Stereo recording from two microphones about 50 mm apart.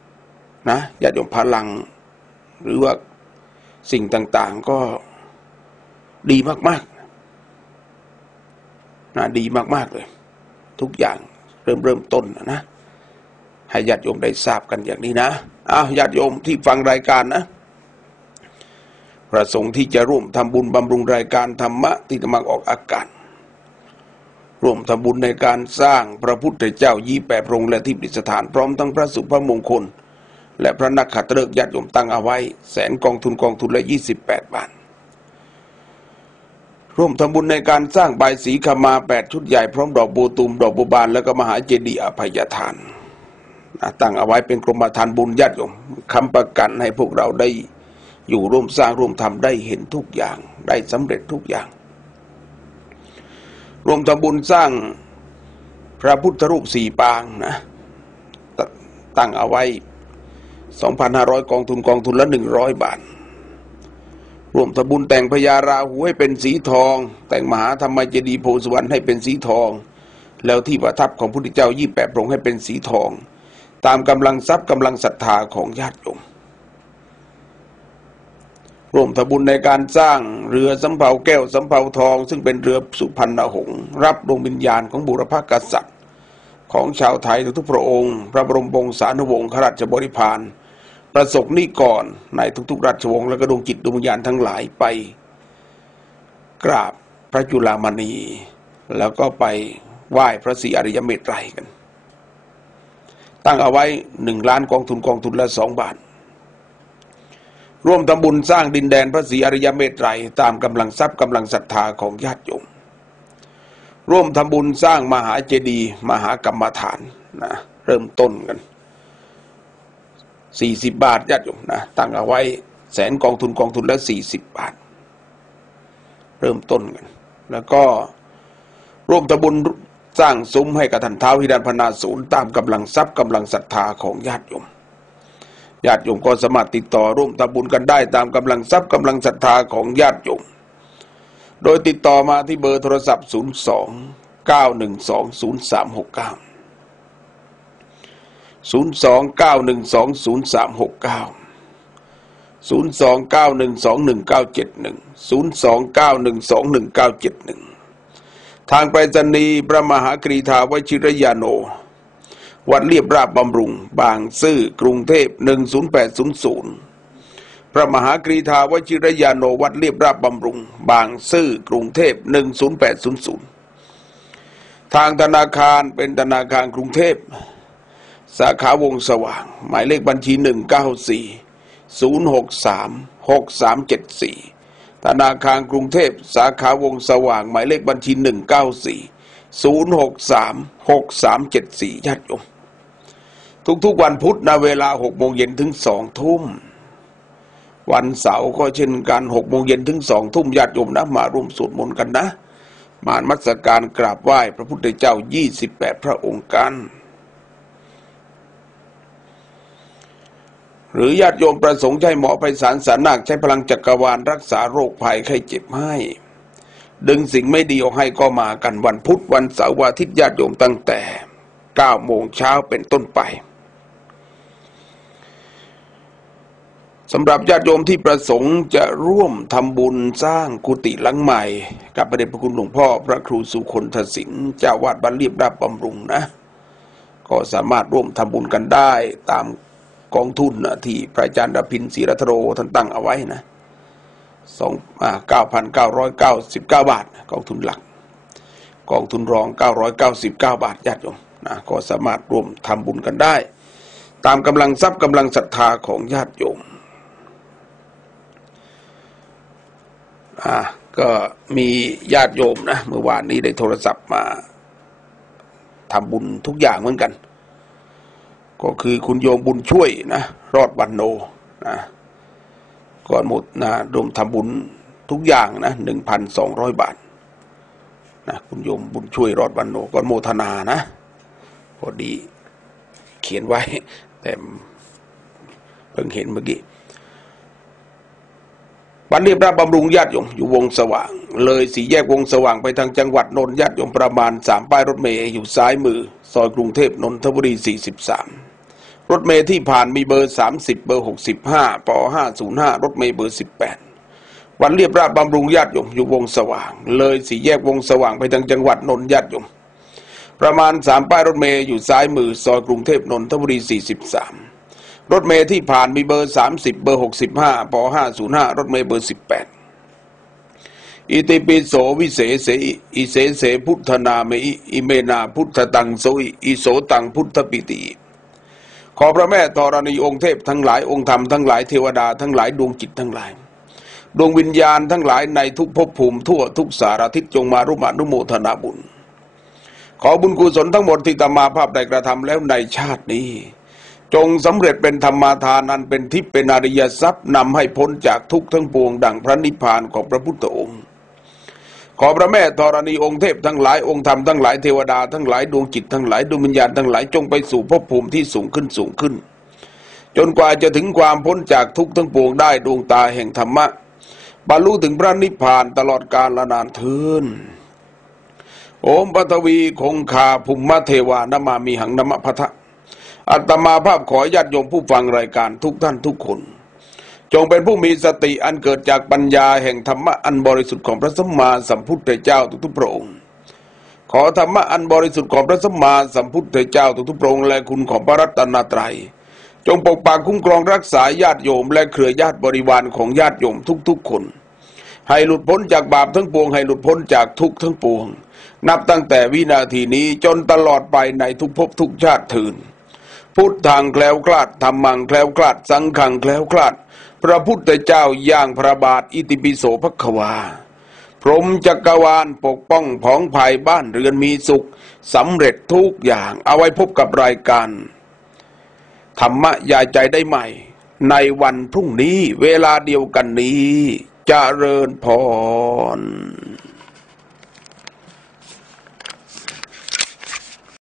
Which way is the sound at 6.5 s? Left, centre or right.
Centre.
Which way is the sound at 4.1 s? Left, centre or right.
Centre.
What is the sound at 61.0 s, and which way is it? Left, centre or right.
A man's voice, centre.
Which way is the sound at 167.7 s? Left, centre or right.
Centre.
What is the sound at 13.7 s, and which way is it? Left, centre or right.
A man's voice, centre.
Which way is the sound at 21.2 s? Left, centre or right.
Centre.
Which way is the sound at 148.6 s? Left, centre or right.
Centre.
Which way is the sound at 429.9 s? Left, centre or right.
Centre.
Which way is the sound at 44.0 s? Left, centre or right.
Centre.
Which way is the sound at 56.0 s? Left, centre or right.
Centre.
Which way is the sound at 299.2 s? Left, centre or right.
Centre.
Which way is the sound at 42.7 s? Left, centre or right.
Centre.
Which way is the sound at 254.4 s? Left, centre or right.
Centre.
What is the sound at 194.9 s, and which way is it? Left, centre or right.
A man's voice, centre.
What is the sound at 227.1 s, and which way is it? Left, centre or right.
A man's voice, centre.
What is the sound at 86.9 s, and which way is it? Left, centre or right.
A man's voice, centre.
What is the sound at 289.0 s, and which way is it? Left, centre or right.
A man's voice, centre.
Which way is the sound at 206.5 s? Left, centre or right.
Centre.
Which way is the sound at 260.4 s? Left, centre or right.
Left.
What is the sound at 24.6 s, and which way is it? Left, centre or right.
A man's voice, centre.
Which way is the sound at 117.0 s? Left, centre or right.
Centre.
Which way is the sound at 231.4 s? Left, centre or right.
Centre.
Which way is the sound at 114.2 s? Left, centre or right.
Centre.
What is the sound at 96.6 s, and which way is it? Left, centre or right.
A man's voice, centre.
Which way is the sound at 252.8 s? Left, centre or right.
Centre.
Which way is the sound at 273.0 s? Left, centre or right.
Centre.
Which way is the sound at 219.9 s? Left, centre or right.
Centre.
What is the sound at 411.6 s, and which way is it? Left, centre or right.
A man's voice, centre.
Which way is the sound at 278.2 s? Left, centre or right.
Centre.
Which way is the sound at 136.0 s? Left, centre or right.
Centre.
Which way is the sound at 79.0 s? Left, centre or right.
Centre.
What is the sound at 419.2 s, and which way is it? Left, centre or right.
A man's voice, centre.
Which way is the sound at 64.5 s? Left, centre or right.
Centre.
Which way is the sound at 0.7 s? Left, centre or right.
Left.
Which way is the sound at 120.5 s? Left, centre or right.
Centre.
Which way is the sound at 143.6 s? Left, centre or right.
Centre.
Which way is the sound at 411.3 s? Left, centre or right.
Centre.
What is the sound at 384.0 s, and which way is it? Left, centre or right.
A man's voice, centre.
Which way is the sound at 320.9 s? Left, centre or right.
Centre.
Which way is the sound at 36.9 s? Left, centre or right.
Centre.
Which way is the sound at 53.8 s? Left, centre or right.
Centre.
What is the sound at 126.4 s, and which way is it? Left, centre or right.
A man's voice, centre.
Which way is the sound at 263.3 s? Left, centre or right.
Left.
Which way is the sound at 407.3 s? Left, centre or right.
Centre.